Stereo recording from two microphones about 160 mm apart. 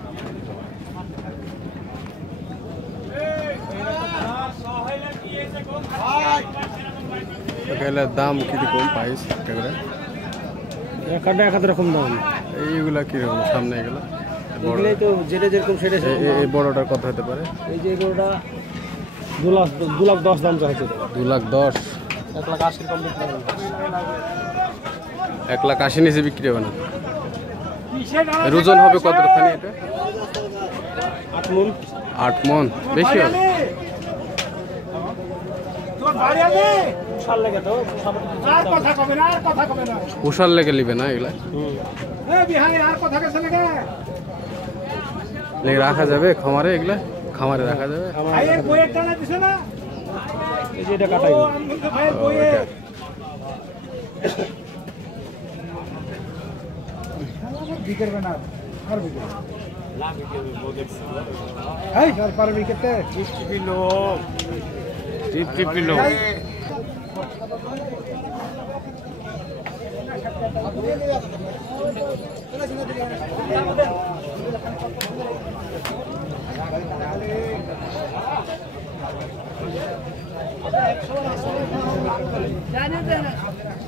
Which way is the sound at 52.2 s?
15° right (ahead or behind).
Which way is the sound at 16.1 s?
15° right (ahead or behind).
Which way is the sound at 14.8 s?
65° right (ahead or behind).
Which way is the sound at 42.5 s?
55° right (ahead or behind).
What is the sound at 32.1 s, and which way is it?
Speech, centre (ahead or behind).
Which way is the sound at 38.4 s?
50° right (ahead or behind).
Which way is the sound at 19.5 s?
50° right (ahead or behind).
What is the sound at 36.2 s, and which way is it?
Speech, 35° right (ahead or behind).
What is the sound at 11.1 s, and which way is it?
Speech, 60° right (ahead or behind).